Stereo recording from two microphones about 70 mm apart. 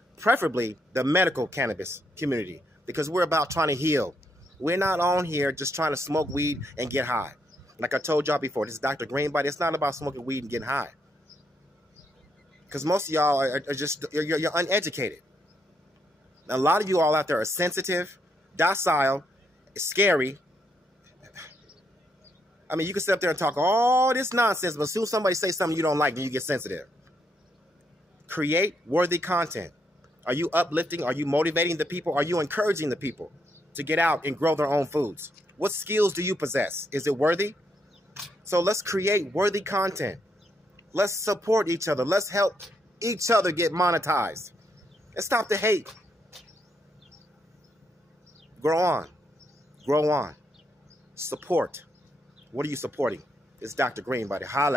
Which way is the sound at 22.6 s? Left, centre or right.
Right.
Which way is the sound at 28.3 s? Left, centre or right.
Right.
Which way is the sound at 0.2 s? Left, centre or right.
Right.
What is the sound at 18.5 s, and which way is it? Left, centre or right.
Speech, right.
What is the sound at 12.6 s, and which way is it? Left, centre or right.
Speech, right.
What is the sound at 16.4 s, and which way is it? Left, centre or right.
Speech, right.